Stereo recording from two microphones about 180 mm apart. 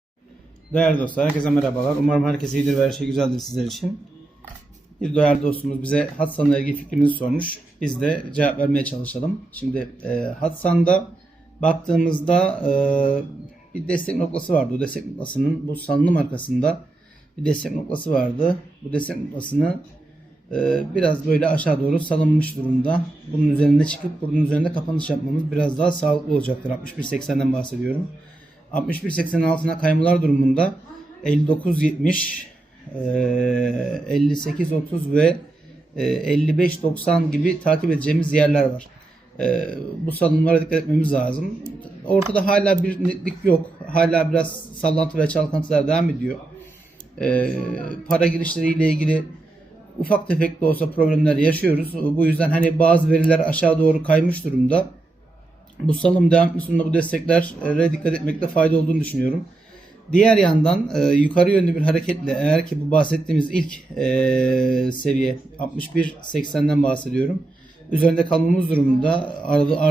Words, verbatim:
Değerli dostlar, herkese merhabalar. Umarım herkes iyidir ve her şey güzeldir sizler için. Bir değerli dostumuz bize Hatsan'la ilgili fikrimizi sormuş. Biz de cevap vermeye çalışalım. Şimdi e, Hatsan'da baktığımızda e, bir destek noktası vardı. O destek noktasının bu salınım arkasında bir destek noktası vardı. Bu destek noktasını e, biraz böyle aşağı doğru salınmış durumda. Bunun üzerinde çıkıp bunun üzerinde kapanış yapmamız biraz daha sağlıklı olacaktır. altmış bir seksenden bahsediyorum. altmış bir seksenin altına kaymalar durumunda elli dokuz yetmiş, elli sekiz otuz ve elli beş doksan gibi takip edeceğimiz yerler var. Bu salınımlara dikkat etmemiz lazım. Ortada hala bir netlik yok. Hala biraz sallantı ve çalkantılar devam ediyor. Para girişleriyle ilgili ufak tefek de olsa problemler yaşıyoruz. Bu yüzden hani bazı veriler aşağı doğru kaymış durumda. Bu salım devam etmesinde bu desteklere dikkat etmekte fayda olduğunu düşünüyorum. Diğer yandan e, yukarı yönlü bir hareketle eğer ki bu bahsettiğimiz ilk e, seviye altmış bir seksenden bahsediyorum. Üzerinde kalmamız durumunda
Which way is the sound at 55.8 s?
5° left (ahead or behind).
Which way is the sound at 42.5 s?
5° left (ahead or behind).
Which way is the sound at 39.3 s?
5° left (ahead or behind).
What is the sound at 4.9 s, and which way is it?
Speech, 5° left (ahead or behind).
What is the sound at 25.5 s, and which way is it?
A man's voice, 5° left (ahead or behind).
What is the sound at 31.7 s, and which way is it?
Speech, 50° left (ahead or behind).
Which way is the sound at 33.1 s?
5° right (ahead or behind).